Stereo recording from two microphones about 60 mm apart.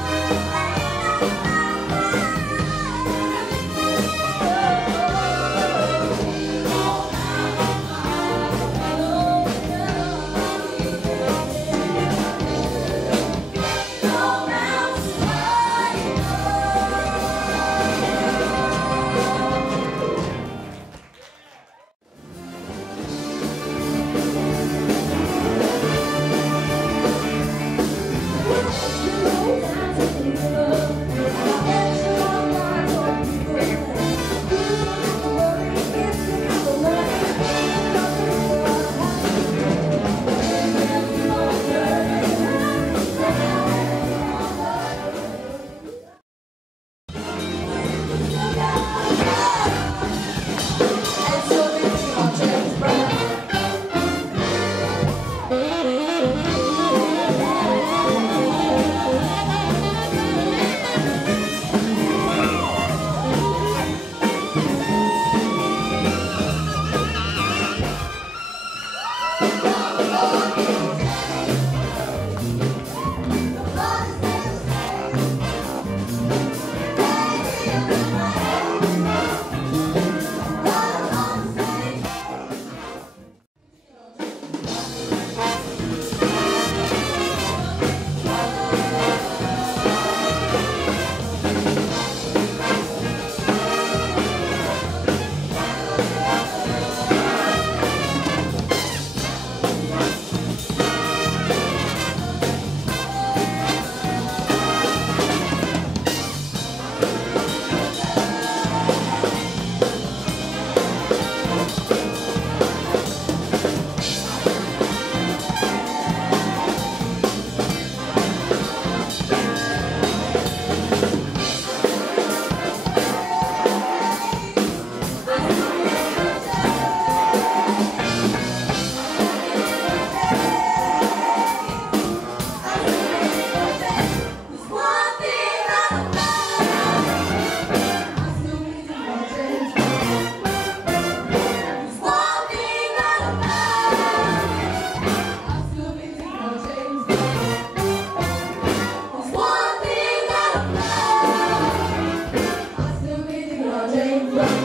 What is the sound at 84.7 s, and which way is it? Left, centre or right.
Music, centre.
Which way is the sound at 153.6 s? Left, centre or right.
Centre.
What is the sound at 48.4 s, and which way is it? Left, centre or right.
Music, centre.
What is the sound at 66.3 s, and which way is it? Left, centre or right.
Music, centre.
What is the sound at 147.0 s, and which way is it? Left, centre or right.
Music, centre.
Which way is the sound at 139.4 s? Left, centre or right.
Centre.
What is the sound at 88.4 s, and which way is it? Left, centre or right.
Music, centre.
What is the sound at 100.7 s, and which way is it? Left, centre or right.
Music, centre.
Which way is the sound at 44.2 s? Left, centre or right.
Centre.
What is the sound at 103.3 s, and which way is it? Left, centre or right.
Music, centre.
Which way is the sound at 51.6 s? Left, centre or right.
Right.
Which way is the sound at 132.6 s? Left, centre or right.
Centre.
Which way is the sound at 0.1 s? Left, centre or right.
Centre.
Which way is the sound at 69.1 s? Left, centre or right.
Centre.